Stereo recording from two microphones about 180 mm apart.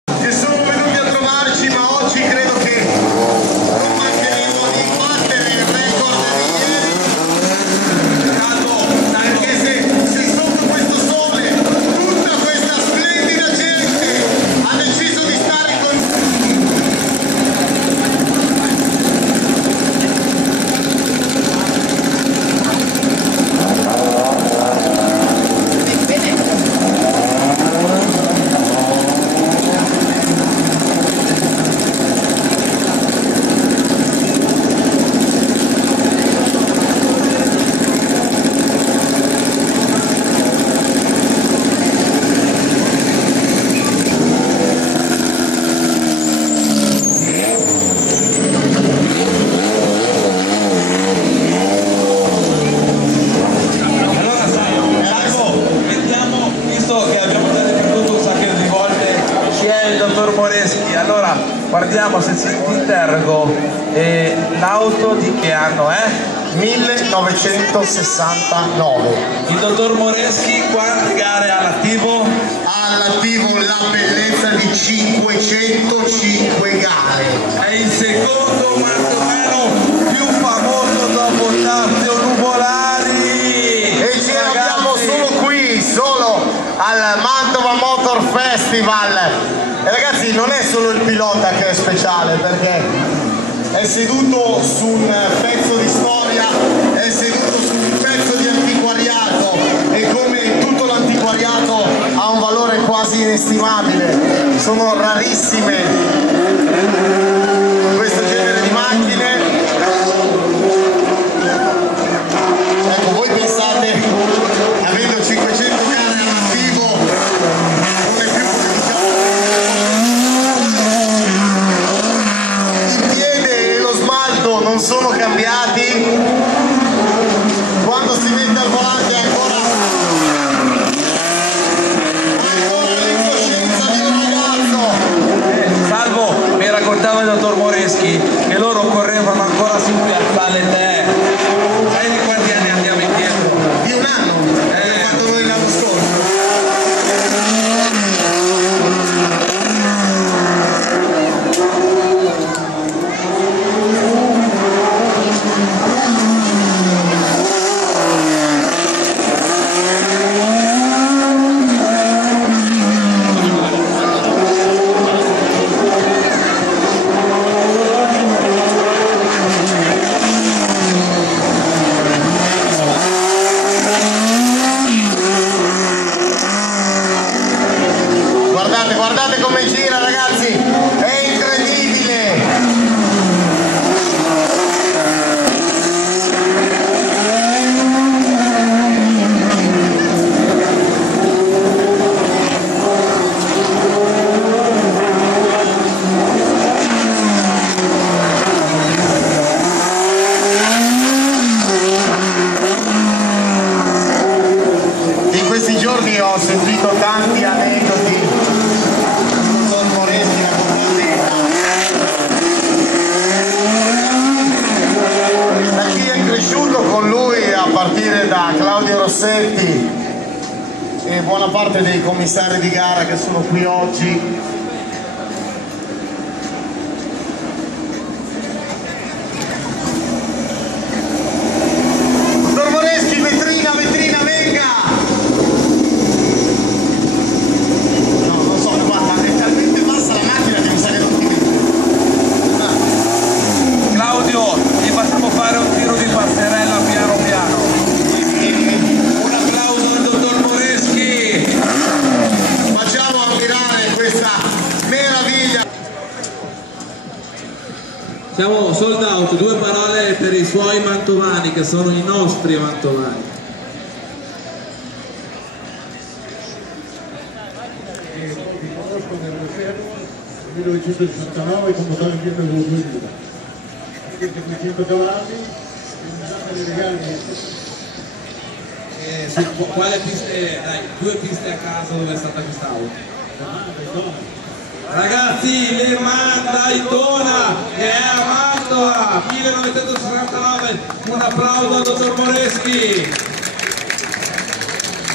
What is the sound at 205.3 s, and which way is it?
Vehicle, centre (ahead or behind).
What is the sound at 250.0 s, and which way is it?
Music, 65° left (ahead or behind).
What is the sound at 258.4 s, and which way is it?
A man's voice, 90° left.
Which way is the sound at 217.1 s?
5° left (ahead or behind).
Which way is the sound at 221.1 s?
30° right (ahead or behind).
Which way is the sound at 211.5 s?
Centre (ahead or behind).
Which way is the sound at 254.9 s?
75° left (ahead or behind).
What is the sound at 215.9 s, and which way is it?
Music, 10° left (ahead or behind).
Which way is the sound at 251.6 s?
5° left (ahead or behind).